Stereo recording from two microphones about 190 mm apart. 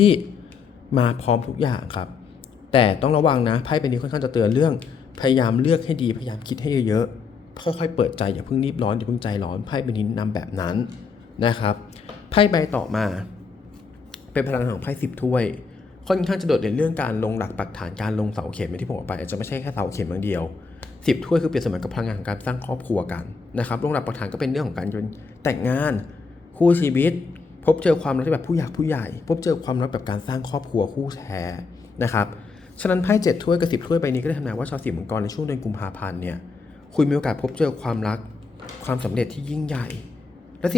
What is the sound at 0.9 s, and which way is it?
Speech, 30° left (ahead or behind).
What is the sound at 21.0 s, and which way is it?
A man's voice, 5° left (ahead or behind).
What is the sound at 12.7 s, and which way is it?
Speech, centre (ahead or behind).